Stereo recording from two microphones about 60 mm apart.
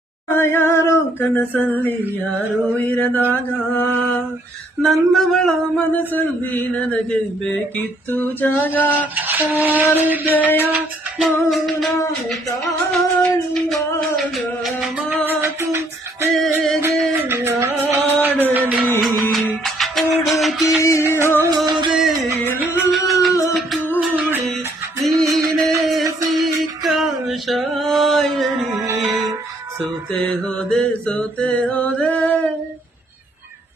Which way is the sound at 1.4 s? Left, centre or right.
Left.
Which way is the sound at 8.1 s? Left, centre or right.
Left.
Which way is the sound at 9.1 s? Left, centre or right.
Right.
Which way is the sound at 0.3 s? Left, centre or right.
Left.